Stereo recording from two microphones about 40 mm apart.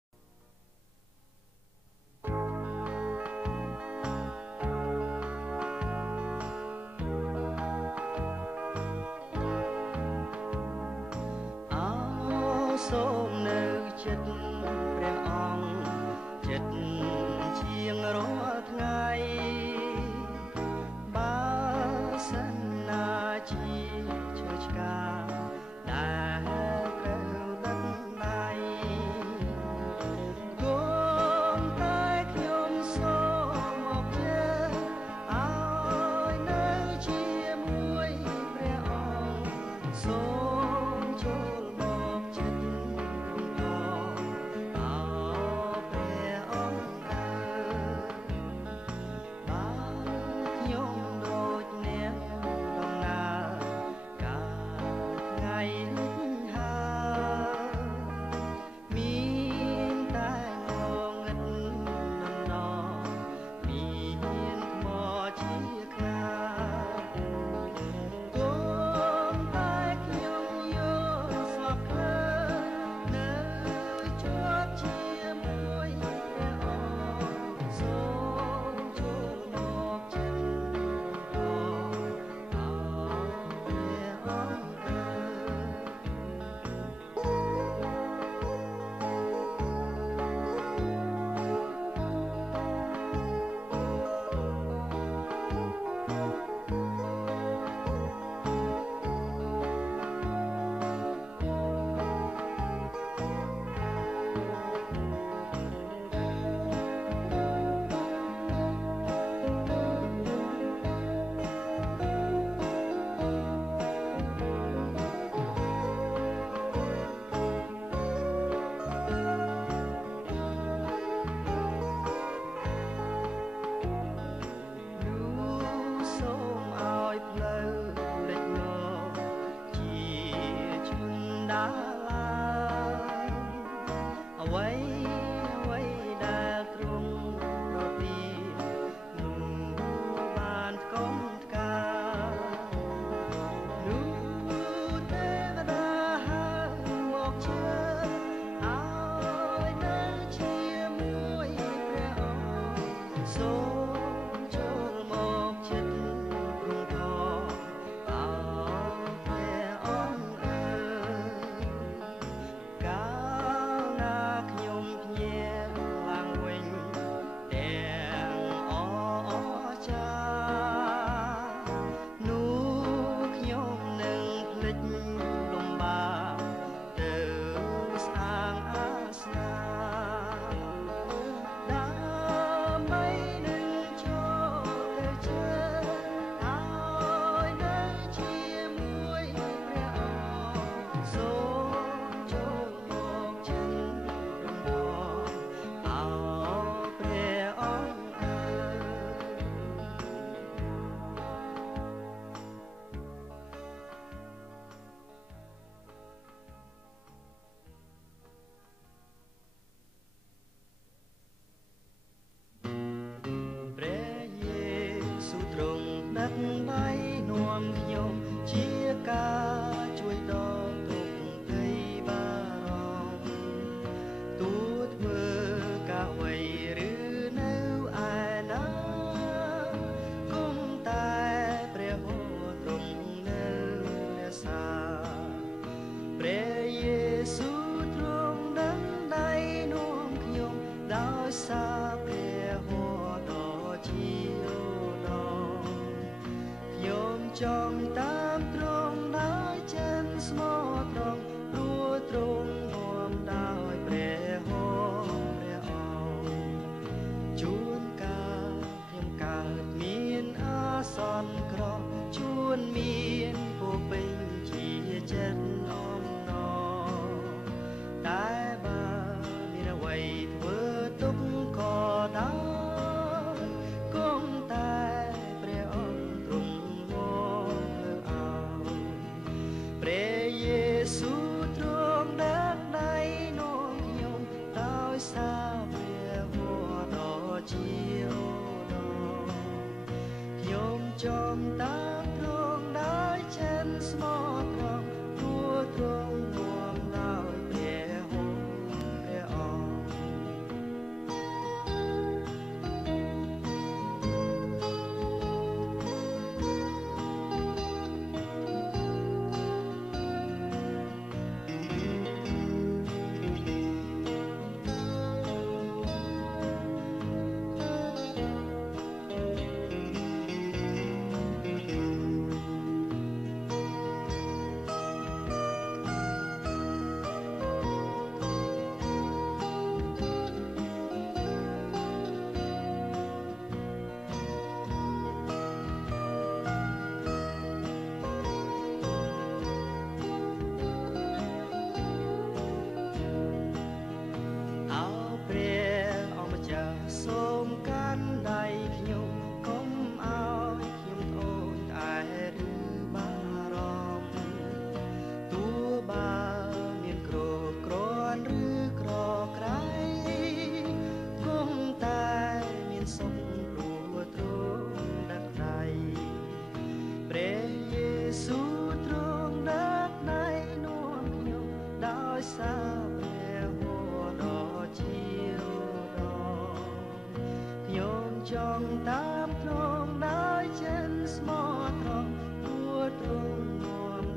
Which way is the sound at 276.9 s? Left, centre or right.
Right.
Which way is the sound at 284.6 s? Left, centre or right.
Centre.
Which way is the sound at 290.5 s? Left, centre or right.
Centre.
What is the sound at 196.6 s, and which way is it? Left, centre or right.
Music, right.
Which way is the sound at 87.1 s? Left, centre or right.
Right.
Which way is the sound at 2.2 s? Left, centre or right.
Right.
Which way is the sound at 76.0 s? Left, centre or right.
Right.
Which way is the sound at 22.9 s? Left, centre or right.
Right.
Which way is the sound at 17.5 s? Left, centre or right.
Centre.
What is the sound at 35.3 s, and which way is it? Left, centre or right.
Music, right.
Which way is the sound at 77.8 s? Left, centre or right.
Right.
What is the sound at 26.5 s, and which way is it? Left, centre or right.
Music, right.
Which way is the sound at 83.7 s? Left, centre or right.
Right.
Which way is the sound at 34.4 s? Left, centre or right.
Centre.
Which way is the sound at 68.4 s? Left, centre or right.
Centre.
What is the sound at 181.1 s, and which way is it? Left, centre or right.
Music, right.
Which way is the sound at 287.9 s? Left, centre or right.
Centre.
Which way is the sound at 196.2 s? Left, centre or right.
Right.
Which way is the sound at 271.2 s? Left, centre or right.
Centre.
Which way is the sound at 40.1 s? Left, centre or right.
Right.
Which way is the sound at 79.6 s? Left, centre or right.
Right.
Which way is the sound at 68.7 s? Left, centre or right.
Right.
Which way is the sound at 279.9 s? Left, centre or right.
Centre.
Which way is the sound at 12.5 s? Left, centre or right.
Centre.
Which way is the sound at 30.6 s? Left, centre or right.
Right.